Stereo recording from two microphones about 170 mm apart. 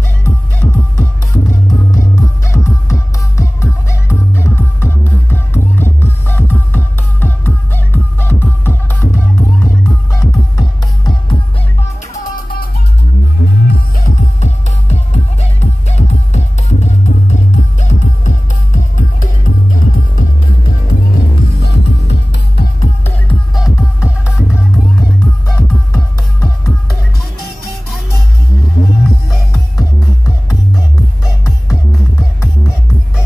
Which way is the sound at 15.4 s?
40° left (ahead or behind).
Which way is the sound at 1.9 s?
20° left (ahead or behind).